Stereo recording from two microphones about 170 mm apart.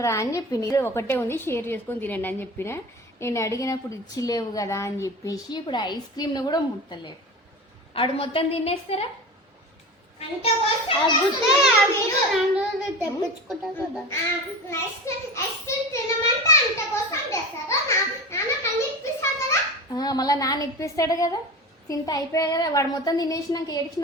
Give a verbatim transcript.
అని చెప్పింది, ఒకటే ఉంది షేర్ చేసుకొని తినండి అని చెప్పిన. నేను అడిగినప్పుడు ఇచ్చిలేవు కదా అని చెప్పేసి ఇప్పుడు ఐస్ క్రీమ్ను కూడా ముట్టలేవు. ఆడు మొత్తం తినేస్తారా? మళ్ళీ నాన్న ఇప్పిస్తాడు కదా, తింటే అయిపోయాయి కదా. వాడు మొత్తం తినేసినాక ఏడ్చిన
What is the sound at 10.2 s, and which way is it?
A woman's voice, 35° left (ahead or behind).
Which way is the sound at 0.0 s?
20° left (ahead or behind).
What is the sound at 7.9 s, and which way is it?
A woman's voice, 30° left (ahead or behind).